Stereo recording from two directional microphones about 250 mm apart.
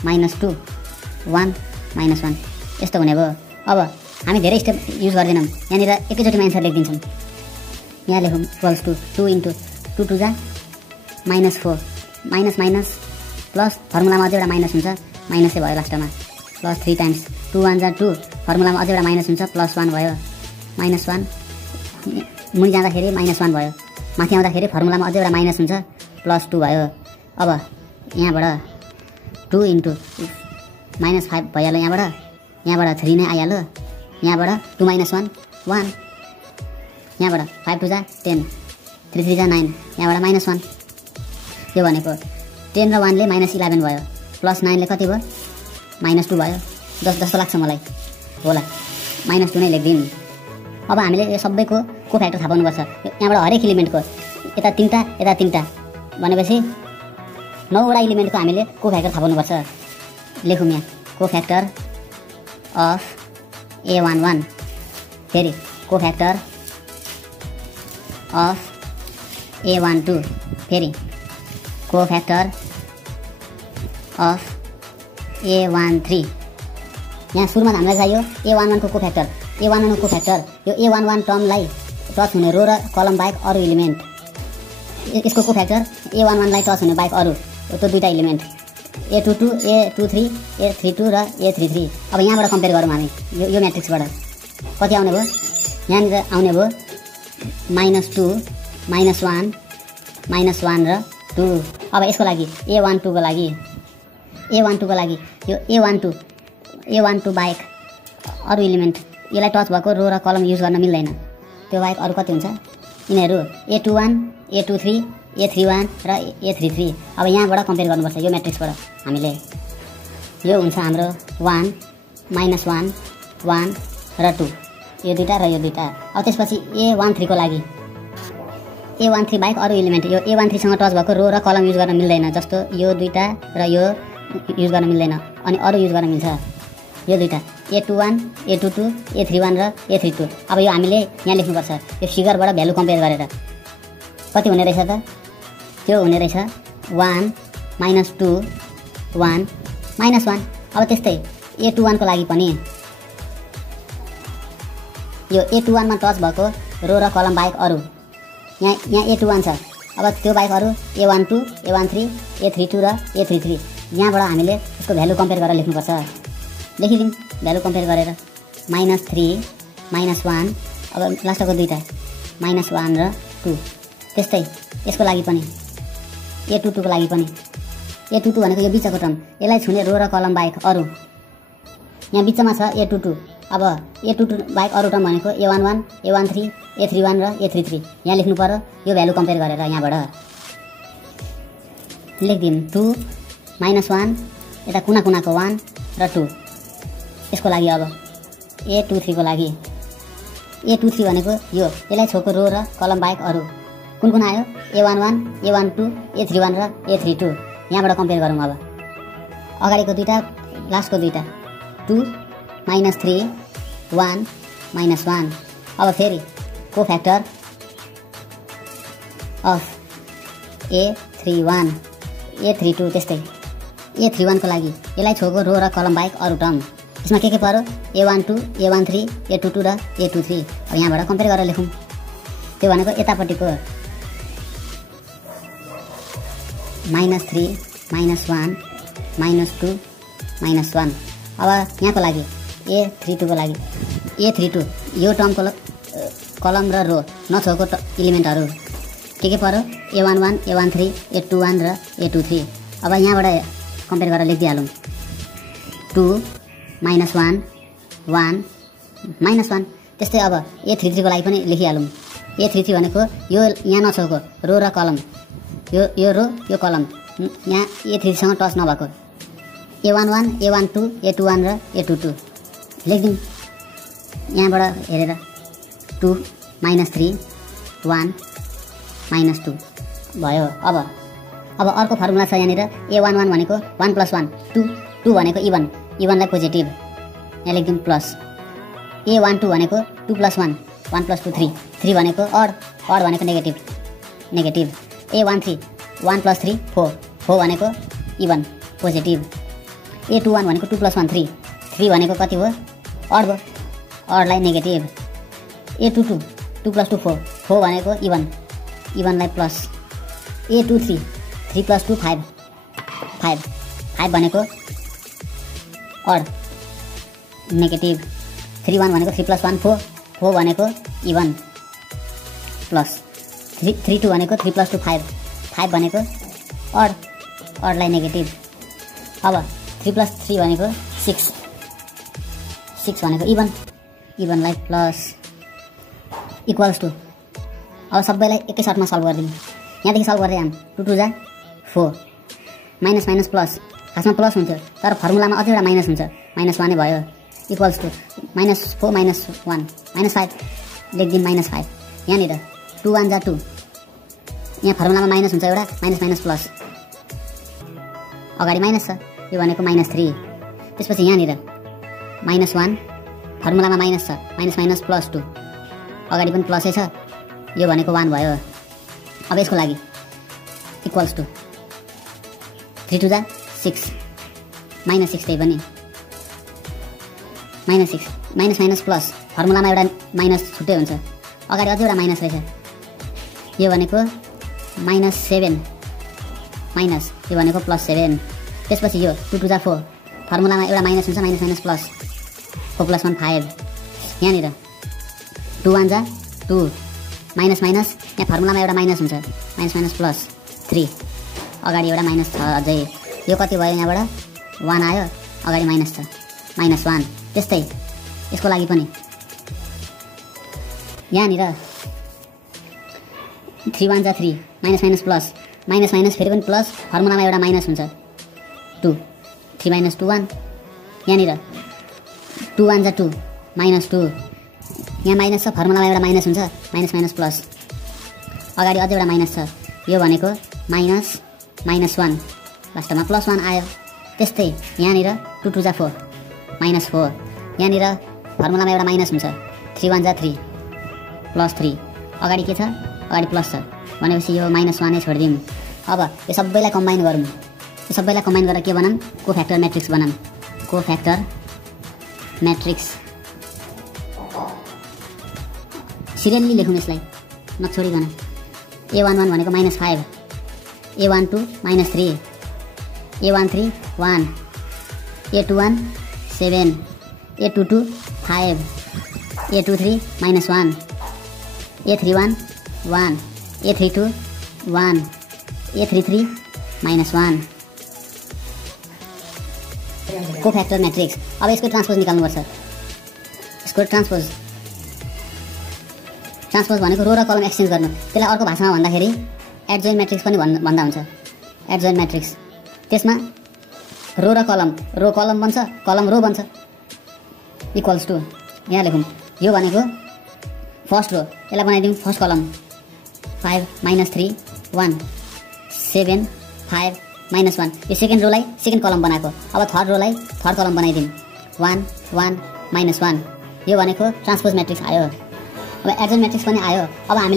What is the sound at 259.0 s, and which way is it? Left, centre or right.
A woman's voice, centre.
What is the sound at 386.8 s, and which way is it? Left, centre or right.
Speech, centre.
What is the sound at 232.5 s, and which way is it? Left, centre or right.
Speech, centre.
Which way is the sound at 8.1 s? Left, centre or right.
Centre.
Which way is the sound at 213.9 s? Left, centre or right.
Centre.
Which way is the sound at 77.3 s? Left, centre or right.
Centre.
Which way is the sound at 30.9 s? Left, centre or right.
Centre.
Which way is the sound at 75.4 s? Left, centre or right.
Centre.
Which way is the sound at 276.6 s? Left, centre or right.
Centre.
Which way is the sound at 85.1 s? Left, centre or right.
Centre.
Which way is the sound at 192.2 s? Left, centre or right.
Centre.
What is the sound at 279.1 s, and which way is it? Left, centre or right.
A woman's voice, centre.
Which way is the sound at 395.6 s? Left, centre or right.
Centre.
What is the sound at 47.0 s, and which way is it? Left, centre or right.
A woman's voice, centre.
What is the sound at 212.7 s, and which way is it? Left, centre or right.
Speech, centre.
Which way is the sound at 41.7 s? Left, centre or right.
Centre.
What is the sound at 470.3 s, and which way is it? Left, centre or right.
Speech, centre.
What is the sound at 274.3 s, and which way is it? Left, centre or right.
A woman's voice, centre.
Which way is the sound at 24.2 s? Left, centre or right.
Centre.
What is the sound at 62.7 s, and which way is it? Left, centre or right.
Speech, centre.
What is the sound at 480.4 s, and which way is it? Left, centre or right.
Speech, centre.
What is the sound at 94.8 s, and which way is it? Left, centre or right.
Speech, centre.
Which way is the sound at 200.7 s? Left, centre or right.
Centre.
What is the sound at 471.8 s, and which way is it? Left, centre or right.
Speech, centre.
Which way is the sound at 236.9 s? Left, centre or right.
Centre.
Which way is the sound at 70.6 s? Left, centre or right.
Centre.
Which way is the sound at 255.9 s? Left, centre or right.
Centre.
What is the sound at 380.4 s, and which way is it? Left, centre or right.
Speech, centre.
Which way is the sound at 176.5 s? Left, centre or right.
Centre.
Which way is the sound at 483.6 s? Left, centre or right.
Centre.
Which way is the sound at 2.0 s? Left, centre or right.
Centre.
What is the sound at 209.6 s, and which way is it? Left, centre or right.
Speech, centre.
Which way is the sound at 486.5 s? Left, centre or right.
Centre.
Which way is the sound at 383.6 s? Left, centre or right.
Centre.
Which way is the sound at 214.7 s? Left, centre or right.
Centre.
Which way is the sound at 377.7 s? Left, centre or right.
Centre.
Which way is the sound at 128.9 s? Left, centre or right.
Centre.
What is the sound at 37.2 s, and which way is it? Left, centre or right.
A woman's voice, centre.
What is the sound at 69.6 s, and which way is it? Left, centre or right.
Speech, centre.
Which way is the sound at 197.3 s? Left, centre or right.
Centre.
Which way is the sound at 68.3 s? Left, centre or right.
Centre.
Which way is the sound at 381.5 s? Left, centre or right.
Centre.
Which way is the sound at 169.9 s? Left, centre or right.
Centre.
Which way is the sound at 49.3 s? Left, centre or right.
Centre.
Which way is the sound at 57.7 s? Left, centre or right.
Centre.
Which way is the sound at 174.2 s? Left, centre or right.
Centre.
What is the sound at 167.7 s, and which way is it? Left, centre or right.
Speech, centre.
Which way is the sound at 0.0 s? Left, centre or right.
Centre.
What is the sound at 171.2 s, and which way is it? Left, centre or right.
Speech, centre.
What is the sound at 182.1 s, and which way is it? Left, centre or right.
Speech, centre.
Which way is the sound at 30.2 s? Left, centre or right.
Centre.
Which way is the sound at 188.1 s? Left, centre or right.
Centre.